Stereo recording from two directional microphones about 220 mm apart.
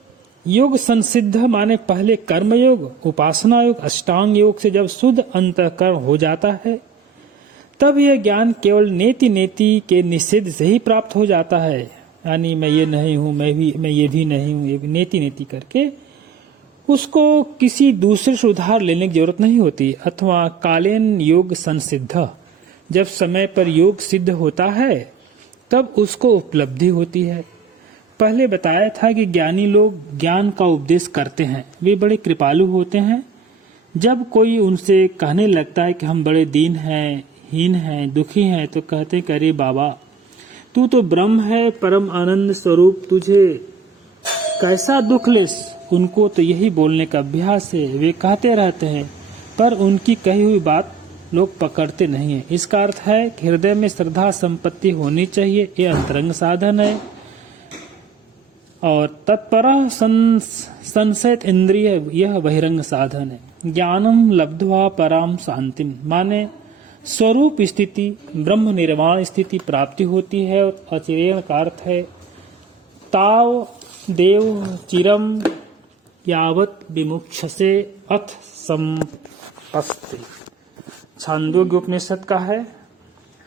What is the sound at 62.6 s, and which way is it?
Speech, 35° right (ahead or behind).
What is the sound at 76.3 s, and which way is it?
Speech, 35° right (ahead or behind).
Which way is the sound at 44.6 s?
15° right (ahead or behind).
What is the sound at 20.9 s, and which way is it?
A man's voice, 35° right (ahead or behind).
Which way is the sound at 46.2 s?
30° right (ahead or behind).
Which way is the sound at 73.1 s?
25° right (ahead or behind).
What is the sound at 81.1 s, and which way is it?
Speech, 20° right (ahead or behind).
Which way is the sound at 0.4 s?
40° right (ahead or behind).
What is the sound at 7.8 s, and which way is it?
A man's voice, 40° right (ahead or behind).